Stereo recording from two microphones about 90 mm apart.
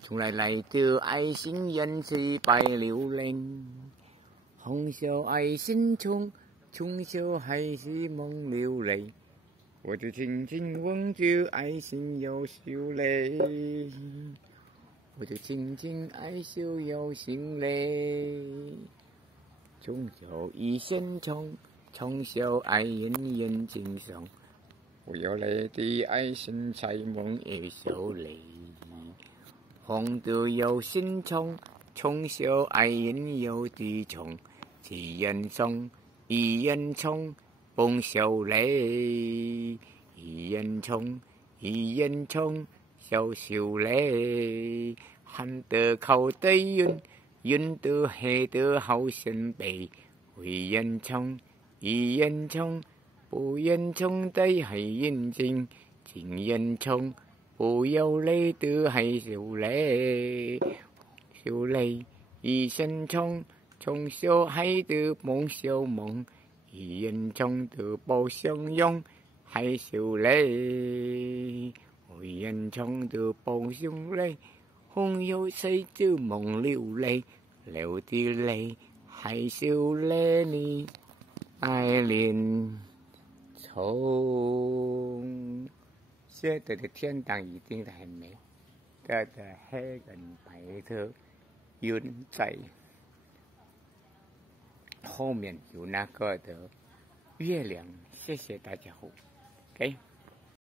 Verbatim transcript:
從嚟嚟條愛心人是白榴蓮，紅小愛心衝，衝小還是夢流淚，我就緊緊握住愛心又流淚，我就緊緊愛心又心淚，衝小愛心衝，衝小愛人人敬上，我有你的愛心才夢也流淚。紅豆有心衝，衝小愛人有地衝，一人衝，一人衝，蹦小淚，一人衝，一人衝，小小淚，喊得靠得遠，遠得黑得好神秘，一人衝，一人衝，不人衝的係眼睛，一人衝。不要淚的還流淚，流淚一身衝，衝小孩的夢小夢，一人衝的不相擁，還流淚，一人衝的不相淚，紅有誰的夢流淚，流的淚還流淚你愛戀衝。覺得的天堂一定很美，覺得黑人白的雲在後面有那個的月亮。謝謝大家好， OK。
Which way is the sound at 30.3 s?
50° right (ahead or behind).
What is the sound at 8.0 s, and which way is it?
Speech, 90° right.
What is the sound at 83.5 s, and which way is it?
Mantra, 90° right.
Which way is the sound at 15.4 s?
60° right (ahead or behind).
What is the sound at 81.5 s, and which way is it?
Speech, 40° right (ahead or behind).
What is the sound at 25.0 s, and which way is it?
Speech, 90° right.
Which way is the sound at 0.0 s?
50° right (ahead or behind).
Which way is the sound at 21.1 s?
45° right (ahead or behind).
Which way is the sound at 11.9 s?
90° right.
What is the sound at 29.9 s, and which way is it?
Speech, 35° right (ahead or behind).